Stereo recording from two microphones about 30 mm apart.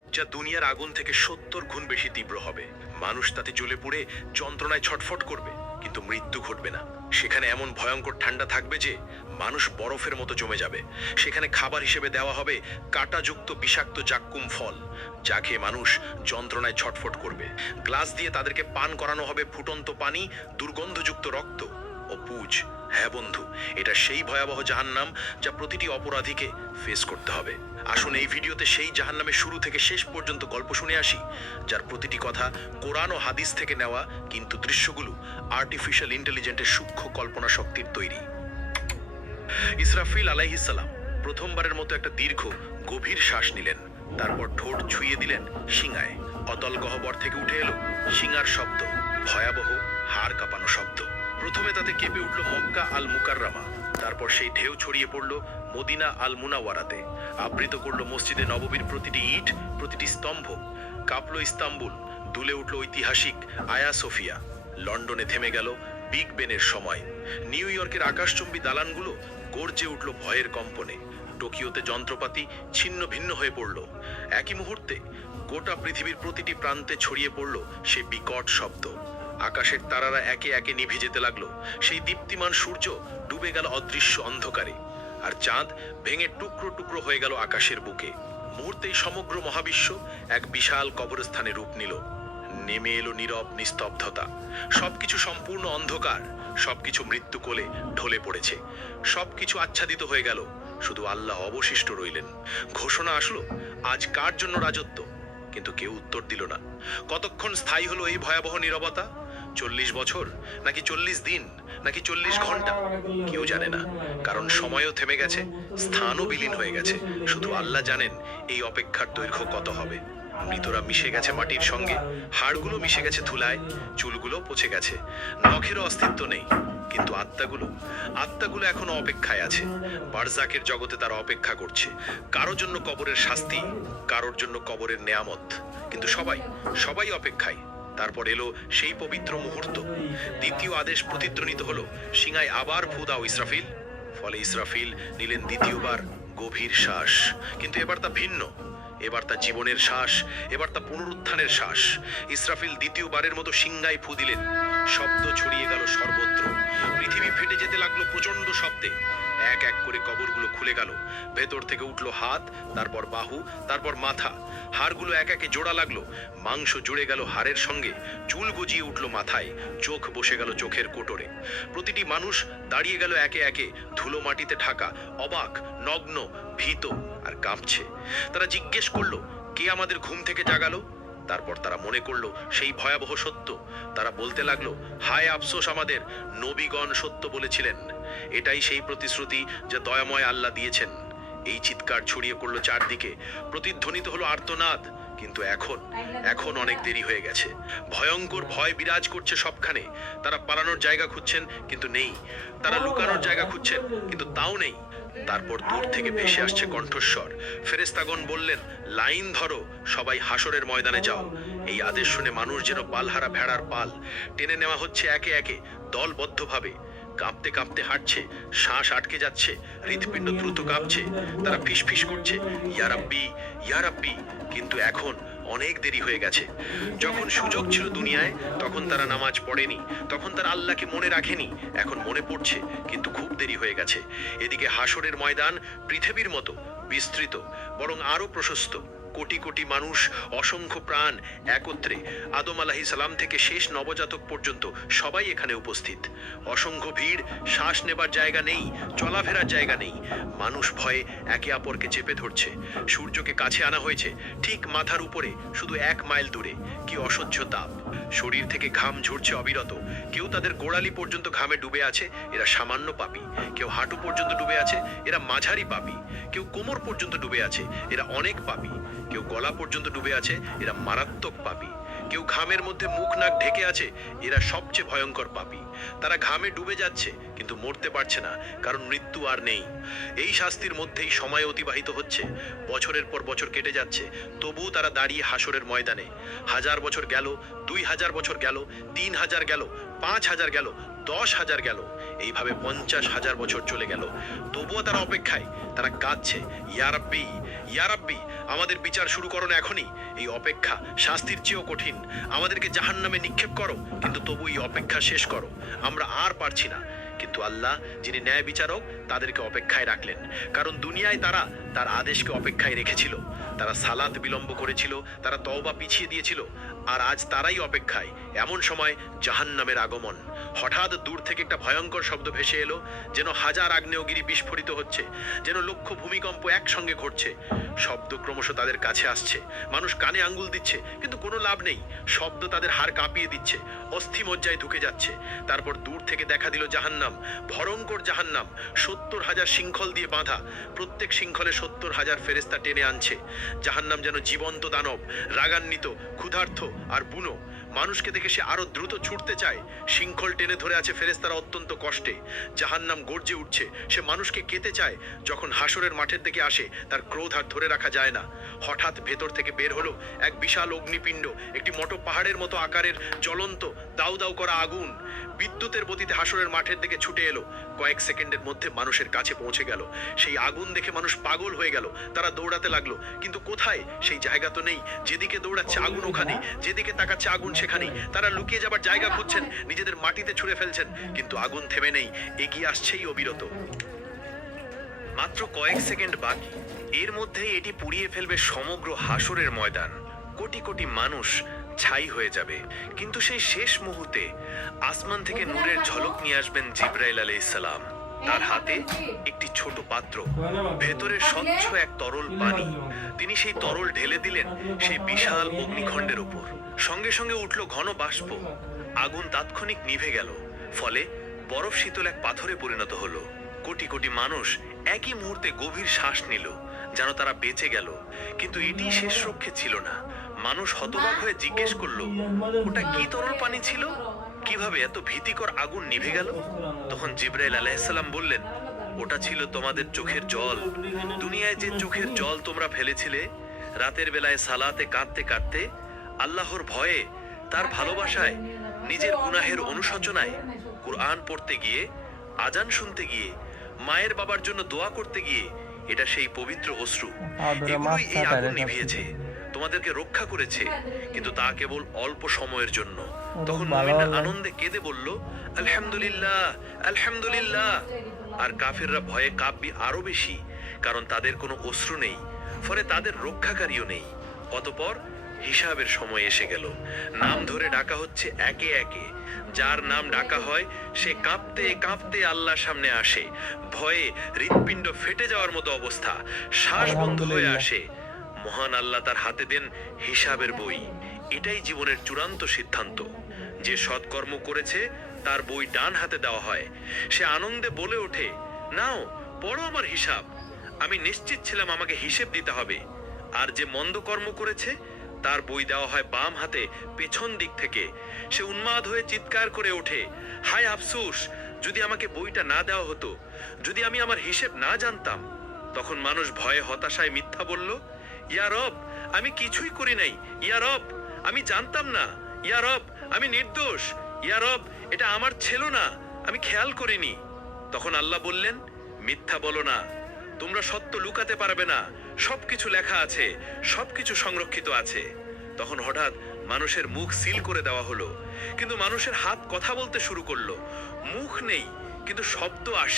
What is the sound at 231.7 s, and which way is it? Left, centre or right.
A man's voice, left.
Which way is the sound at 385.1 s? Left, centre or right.
Left.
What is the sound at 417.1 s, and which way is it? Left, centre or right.
Speech, left.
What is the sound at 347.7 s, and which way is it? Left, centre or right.
A man's voice, left.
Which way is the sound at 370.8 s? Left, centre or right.
Left.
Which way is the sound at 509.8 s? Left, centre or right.
Left.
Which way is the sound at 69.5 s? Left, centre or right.
Left.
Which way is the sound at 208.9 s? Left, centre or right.
Left.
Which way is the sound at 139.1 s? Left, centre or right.
Left.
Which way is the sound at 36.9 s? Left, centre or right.
Left.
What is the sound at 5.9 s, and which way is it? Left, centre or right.
A man's voice, left.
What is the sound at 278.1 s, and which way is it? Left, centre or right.
Speech, left.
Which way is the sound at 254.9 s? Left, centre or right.
Left.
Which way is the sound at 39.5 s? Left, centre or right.
Left.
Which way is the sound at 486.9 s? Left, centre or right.
Left.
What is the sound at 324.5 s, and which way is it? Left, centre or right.
Speech, left.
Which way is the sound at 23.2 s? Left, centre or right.
Centre.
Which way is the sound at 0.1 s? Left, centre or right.
Left.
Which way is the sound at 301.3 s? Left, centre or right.
Left.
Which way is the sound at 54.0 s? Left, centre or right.
Left.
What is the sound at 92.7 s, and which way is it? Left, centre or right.
Speech, left.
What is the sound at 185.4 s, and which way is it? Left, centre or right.
A man's voice, left.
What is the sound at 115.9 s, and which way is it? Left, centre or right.
Speech, left.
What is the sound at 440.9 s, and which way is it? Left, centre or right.
A man's voice, left.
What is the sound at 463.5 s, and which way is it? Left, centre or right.
A man's voice, left.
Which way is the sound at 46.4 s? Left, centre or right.
Left.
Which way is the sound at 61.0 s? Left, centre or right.
Left.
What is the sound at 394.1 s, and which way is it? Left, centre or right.
Speech, left.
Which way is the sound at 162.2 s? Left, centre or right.
Left.